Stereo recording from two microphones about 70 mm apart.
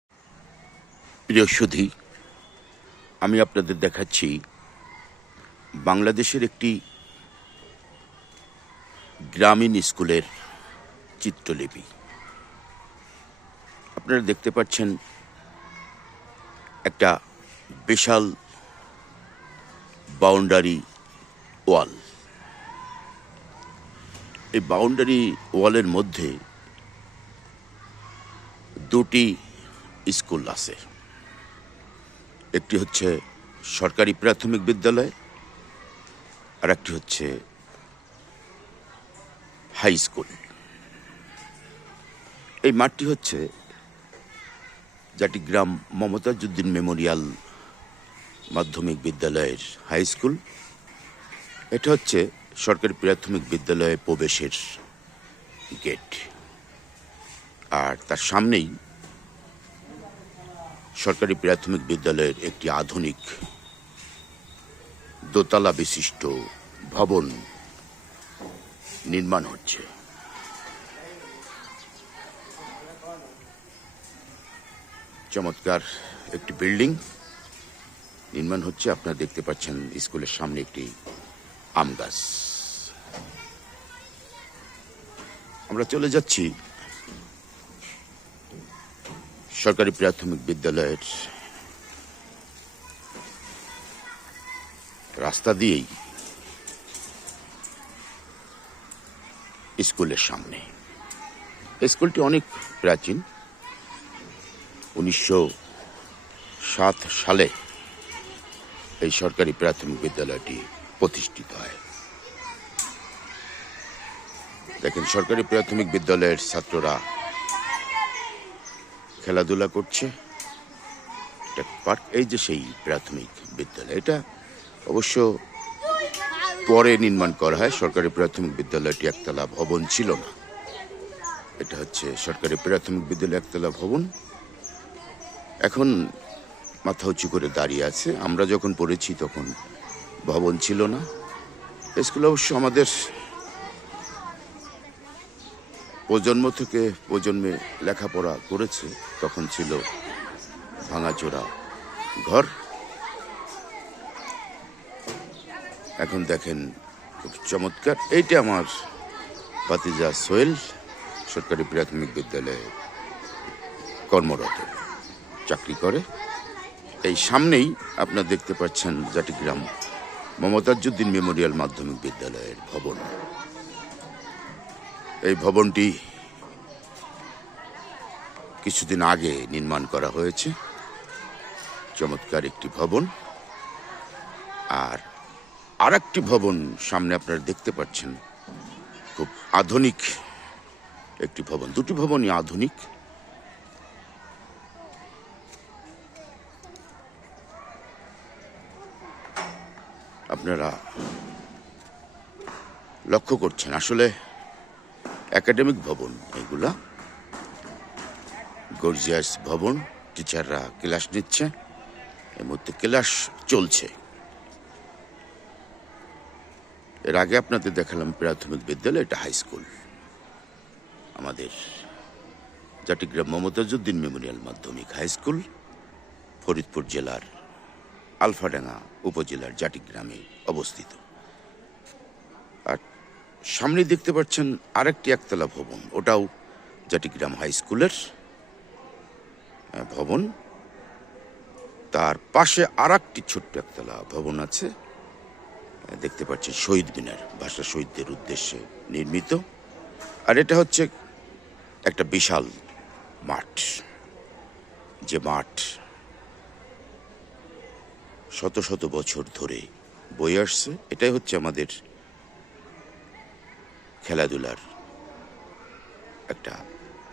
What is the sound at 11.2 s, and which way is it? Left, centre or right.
Speech, centre.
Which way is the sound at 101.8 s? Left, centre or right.
Left.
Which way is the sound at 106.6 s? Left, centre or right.
Left.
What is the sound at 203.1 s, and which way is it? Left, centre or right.
Speech, centre.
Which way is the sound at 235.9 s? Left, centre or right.
Centre.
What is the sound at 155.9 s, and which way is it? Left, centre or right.
Speech, centre.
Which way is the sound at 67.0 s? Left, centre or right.
Right.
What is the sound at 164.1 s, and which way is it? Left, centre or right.
Speech, centre.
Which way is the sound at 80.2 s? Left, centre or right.
Centre.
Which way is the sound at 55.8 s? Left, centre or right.
Centre.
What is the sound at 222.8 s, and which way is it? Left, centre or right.
A man's voice, centre.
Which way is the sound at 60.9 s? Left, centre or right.
Centre.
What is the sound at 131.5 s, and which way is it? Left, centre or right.
Speech, centre.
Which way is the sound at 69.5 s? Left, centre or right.
Right.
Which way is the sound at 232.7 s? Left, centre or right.
Centre.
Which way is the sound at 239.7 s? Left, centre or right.
Centre.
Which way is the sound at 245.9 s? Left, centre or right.
Centre.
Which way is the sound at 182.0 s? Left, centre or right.
Centre.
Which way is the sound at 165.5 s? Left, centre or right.
Centre.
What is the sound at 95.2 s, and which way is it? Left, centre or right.
Speech, centre.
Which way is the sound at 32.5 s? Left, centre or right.
Centre.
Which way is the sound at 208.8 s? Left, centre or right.
Centre.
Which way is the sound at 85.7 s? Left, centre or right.
Centre.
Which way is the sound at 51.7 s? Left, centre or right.
Centre.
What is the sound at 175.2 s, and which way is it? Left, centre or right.
Speech, centre.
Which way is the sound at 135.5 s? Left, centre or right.
Centre.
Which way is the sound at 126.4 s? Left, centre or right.
Centre.